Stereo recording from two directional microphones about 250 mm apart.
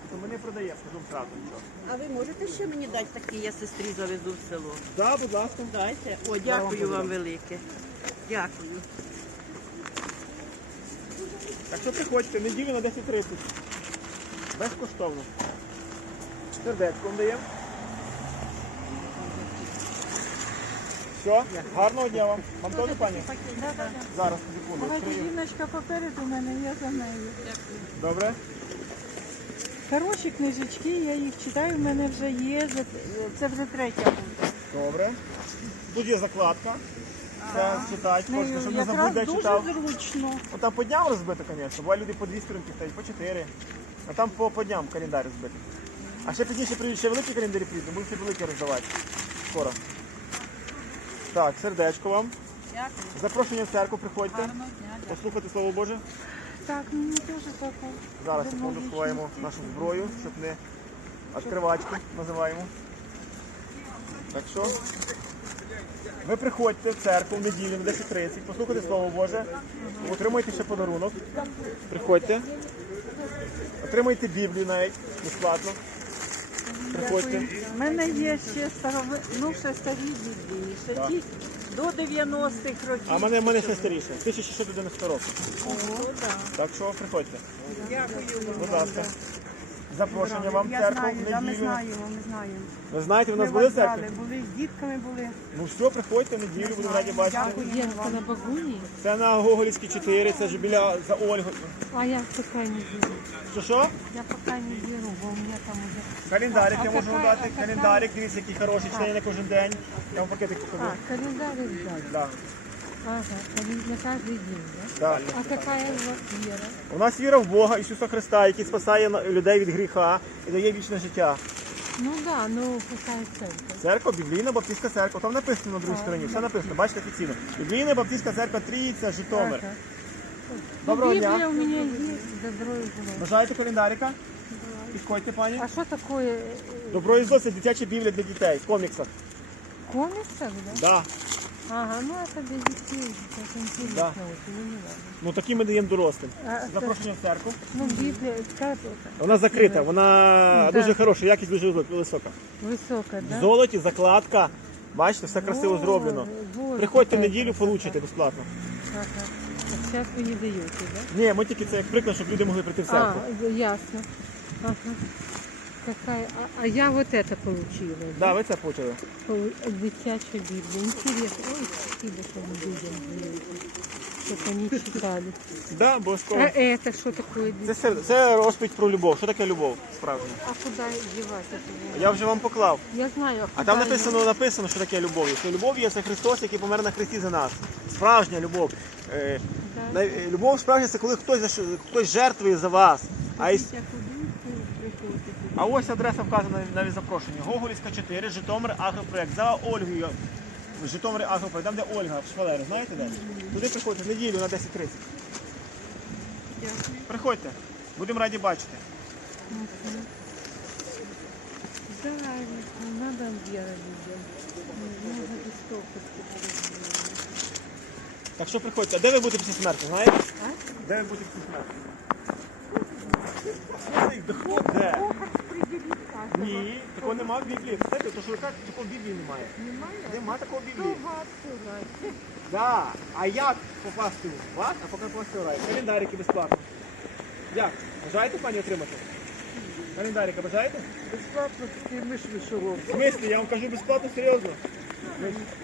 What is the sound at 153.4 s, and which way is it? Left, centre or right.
Speech, right.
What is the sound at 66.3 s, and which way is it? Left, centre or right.
Speech, centre.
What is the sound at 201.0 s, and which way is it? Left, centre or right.
Speech, centre.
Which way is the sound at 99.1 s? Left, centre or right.
Right.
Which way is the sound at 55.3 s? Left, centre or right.
Right.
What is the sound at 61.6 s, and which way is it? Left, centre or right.
Speech, centre.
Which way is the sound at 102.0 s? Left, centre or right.
Left.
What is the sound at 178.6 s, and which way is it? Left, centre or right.
Speech, right.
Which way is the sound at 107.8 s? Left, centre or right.
Right.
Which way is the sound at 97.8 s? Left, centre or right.
Left.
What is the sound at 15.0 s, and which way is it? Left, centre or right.
Speech, left.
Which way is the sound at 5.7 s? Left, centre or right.
Right.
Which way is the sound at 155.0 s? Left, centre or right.
Centre.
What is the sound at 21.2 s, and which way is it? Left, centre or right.
Speech, right.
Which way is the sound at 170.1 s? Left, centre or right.
Left.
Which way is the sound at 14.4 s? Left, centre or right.
Centre.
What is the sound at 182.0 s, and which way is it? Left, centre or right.
Speech, centre.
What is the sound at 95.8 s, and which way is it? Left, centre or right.
Speech, right.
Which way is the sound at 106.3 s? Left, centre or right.
Right.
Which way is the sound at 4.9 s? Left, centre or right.
Left.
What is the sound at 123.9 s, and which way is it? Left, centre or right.
Speech, centre.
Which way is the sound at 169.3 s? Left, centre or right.
Left.